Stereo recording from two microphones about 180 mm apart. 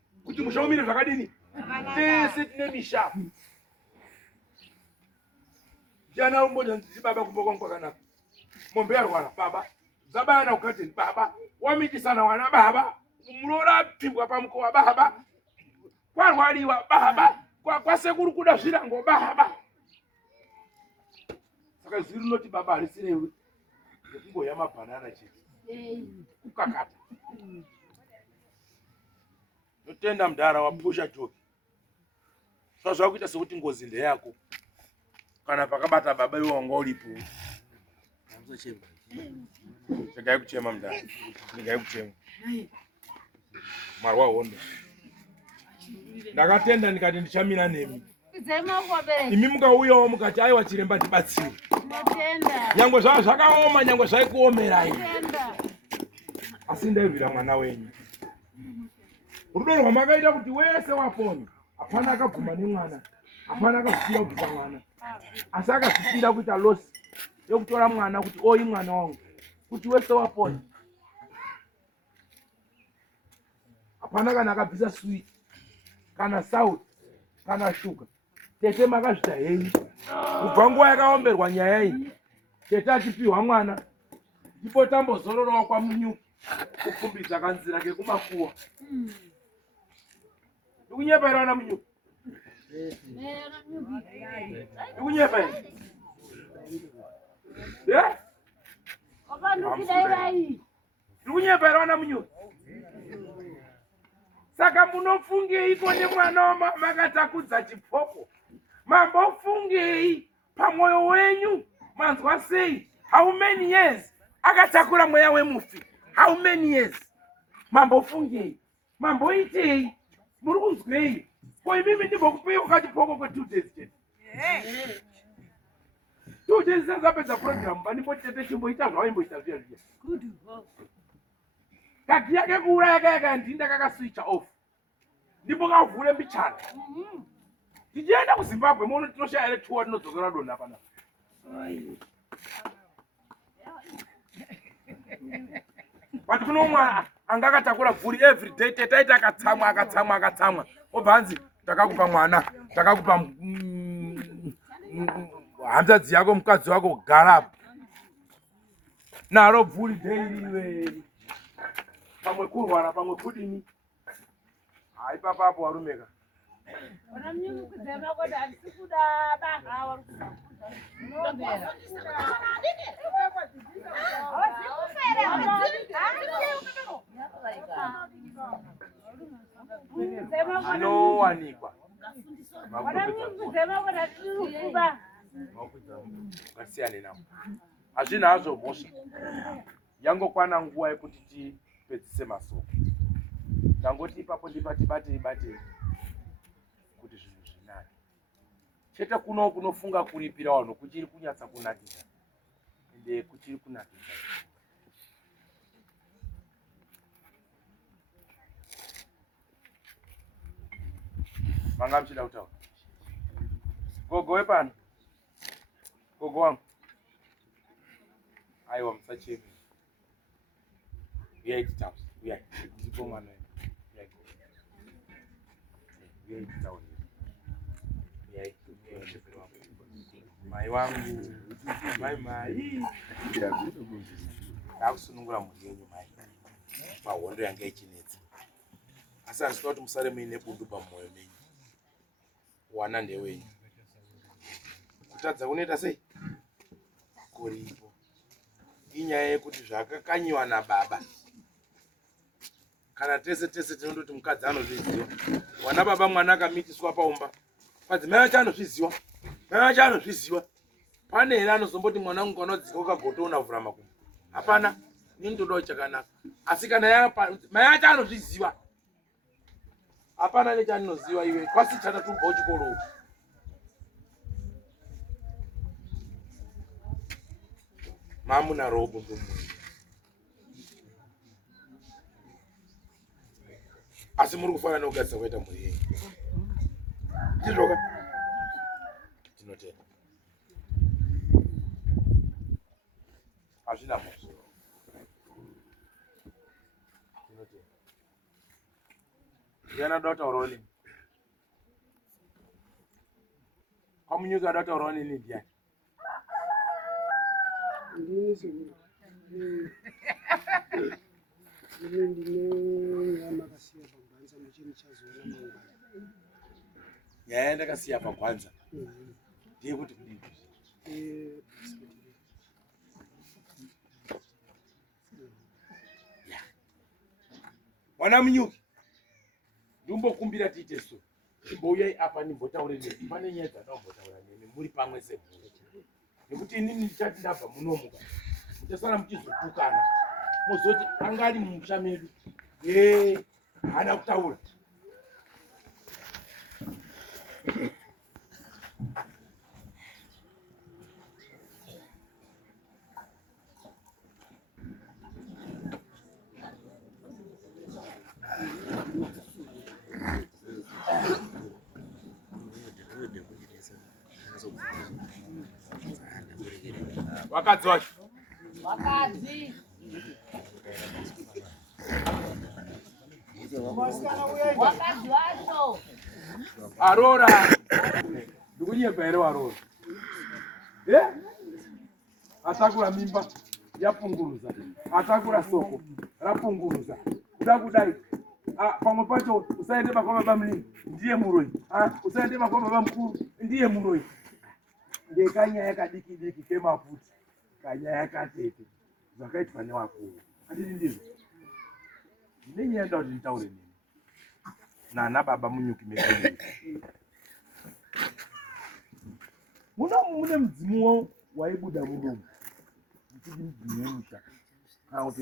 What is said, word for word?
kuti mushaumire zvakadini tese tine misha. Jana umbona nzi baba kumba kwangu kwakanaka. Mombe yarwara baba. Zabana ukateni baba. Wamitisana wana baba. Murora pibwa pamukowa baba. Kwarwariwa baba. Kwa kwa sekuru kuda zvirango baba. Saka ziri noti baba risine ngo yama banana chete. Kukakata. Notenda mdara wapusha joki. Sasa wakuita sekuti ngozi nde yako. Kana pakabata baba iwe wanga ulipo. Nzochema. Ngai kuchema mdara. Ngai kuchema. Marwa onda. Ndakatenda ndikati ndichamira nemi. Dzema kwabere. Imi mukauya mukati aiwa chiremba ndibatsire. Ndatenda. Nyangwe zva zvakaoma nyangwe zvaikuomerai. Ndatenda. Asi ndaivira mwana wenyu. Rudo rwamakaita kuti wese wapona. Apana akabvuma nemwana. Apana akasvira kubva mwana. Asi akasvira kuita losi yokutora mwana kuti oyi mwana wangu. Kuti wese wapona. Apana kana akabvisa sweet. Kana salt. Kana sugar. Tete makazvita henyu. Kubva nguva yakaomberwa nyaya iyi. Tete achipiwa mwana. Ndipo tambozororowa kwamunyuki. Kufumbidza kanzira kekumakuwa. Ndikunyepaira ana munyuki. Ndikunyepaira. Eh? Ndikunyepaira ana munyuki. Saka munofungei kone mwana makatakudza chipoko. Mambofungei pamwoyo wenyu manzwa sei? How many years akatakura mweya wemufi? How many years? Mambofungei. Mamboitei. Muri kunzwei. Ko imimi ndimbokupeyo kachipoko kwa two days chete. Two days zapedza program banipo chete chimboita zvawo imboita zviya zviya. Good. Kati yake kuuraya kaya ndinda kakaswitcha off. Ndipo kavhure mbichana. Mhm. Tijienda ku Zimbabwe mono tinoshaya ile tour tinodzokera dona pana. But kuno mwana angakatakura vhuri every day tetaita akatsamwa akatsamwa akatsamwa. Obvanzi takakupa mwana, takakupa hanzadzi yako mukadzi wako gara. Naro vhuri daily we. Pamwe kurwara pamwe kudini. Hai papa hapo warumeka. Ona mnyumu kudzema kwati atisikuda banga warukuda. Unombera. No wanikwa. Ona mnyumu kudzema kwati atisikuda. Ngasiyane nawo. Azvina azobosha. Yango kwana nguwa yekuti ti pedzise masoko. Tangoti ipapo ndipati bate bate kuti zvinhu zvinani. Chete kuno kunofunga kuripira vanhu kuchiri kunyatsa kunakisa. Ende kuchiri kunakisa. Manga mchida utawa. Gogo wepano. Gogo wangu. Aiwa msachemi. We are eight towns. We are zero one. We are we are eight towns. We are eight. My one, my my. Now soon we are moving my. My wonder engaging it. As I start to say, me never do bad more. One and away. That's the only thing I say. Koribo. Inyaya kuti zvakakanyiwa nababa. Kana tese tese tinondoti mukadzi anozviziva. Wana baba mwana akamitiswa paumba. Madzimai acho anozviziva. Mai acho anozviziva. Pane ere anozomboti mwana wangu anodzika ukagotona vhura makumbo. Hapana. Nini ndodawo chakanaka. Asi kana yapa mai acho anozviziva. Hapana nechanoziva iwe. Kwasi chatatubva kuchikoro. Mamu na robo ndomu. Asi muri kufana nogasa kuita muri yenyu. Tizoka. Tinotenda. Azvina musoro. Tinotenda. Yana dota uroni. Kamunyuka dota uroni ni ndiani? Yaenda kasiya pagwanza. Ndiye kuti kudini. Eh. Ya. Wana munyuki. Ndumbo kumbira tiite so. Mboya apa nimbotaure ne. Pane nyedza ndombotaura nene muri pamwe sebhuru. Nekuti inini ndichati ndabva munomuka. Muchasara muchizotukana. Muzoti angari mumusha medu. Eh, hana kutaura. Wakadzi wacho. Wakadzi. Wakadzi wacho. Arora. Ndikunyemba ere warora. Eh? Atakura mimba yapunguruza. Atakura soko rapunguruza. Kuda kudai. Ah, pamwe pacho usaende bakoma bamlini ndiye muroi. Ah, usaende bakoma bamkuru ndiye muroi. Ndekanya yakadiki diki kemafuti. Kanya yakatete. Zvakaitwa newakuru. Andini ndizvo. Ndinyeenda kuti nditaure nini. Nana baba munyuki mekeni. Muna mune mudzimu waibuda muromo. Muchidi mudzimu wemusha.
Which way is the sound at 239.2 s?
5° left (ahead or behind).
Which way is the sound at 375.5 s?
55° right (ahead or behind).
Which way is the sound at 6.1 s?
10° left (ahead or behind).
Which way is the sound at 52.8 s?
30° right (ahead or behind).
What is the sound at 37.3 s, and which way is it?
Filing, 25° left (ahead or behind).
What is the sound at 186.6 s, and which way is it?
Speech, 25° left (ahead or behind).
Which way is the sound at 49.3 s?
35° right (ahead or behind).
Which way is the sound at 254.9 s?
55° left (ahead or behind).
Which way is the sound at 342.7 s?
65° left (ahead or behind).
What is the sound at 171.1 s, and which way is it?
Speech, 25° left (ahead or behind).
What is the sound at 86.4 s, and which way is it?
Speech, 25° left (ahead or behind).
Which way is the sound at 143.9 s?
65° left (ahead or behind).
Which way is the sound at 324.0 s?
50° right (ahead or behind).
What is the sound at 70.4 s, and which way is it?
Speech, 20° right (ahead or behind).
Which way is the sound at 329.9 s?
65° left (ahead or behind).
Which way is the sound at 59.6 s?
35° right (ahead or behind).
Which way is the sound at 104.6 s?
10° left (ahead or behind).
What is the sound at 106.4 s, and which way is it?
A man's voice, 10° left (ahead or behind).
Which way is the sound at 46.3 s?
45° right (ahead or behind).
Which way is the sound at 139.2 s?
5° left (ahead or behind).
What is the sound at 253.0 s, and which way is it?
Speech, centre (ahead or behind).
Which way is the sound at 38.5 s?
55° left (ahead or behind).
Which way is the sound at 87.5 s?
25° left (ahead or behind).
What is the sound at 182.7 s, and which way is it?
Speech, 15° left (ahead or behind).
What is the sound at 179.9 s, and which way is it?
Speech, 5° left (ahead or behind).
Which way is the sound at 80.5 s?
15° right (ahead or behind).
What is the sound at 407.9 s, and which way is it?
Cat, 30° right (ahead or behind).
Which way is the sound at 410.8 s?
45° right (ahead or behind).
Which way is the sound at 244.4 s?
50° left (ahead or behind).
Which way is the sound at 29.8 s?
10° left (ahead or behind).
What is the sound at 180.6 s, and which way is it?
Speech, 20° left (ahead or behind).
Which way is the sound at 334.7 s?
65° left (ahead or behind).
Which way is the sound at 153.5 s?
10° left (ahead or behind).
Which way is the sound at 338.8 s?
65° left (ahead or behind).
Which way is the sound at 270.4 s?
5° left (ahead or behind).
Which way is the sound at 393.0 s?
15° right (ahead or behind).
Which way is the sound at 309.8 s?
5° left (ahead or behind).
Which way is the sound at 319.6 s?
75° left (ahead or behind).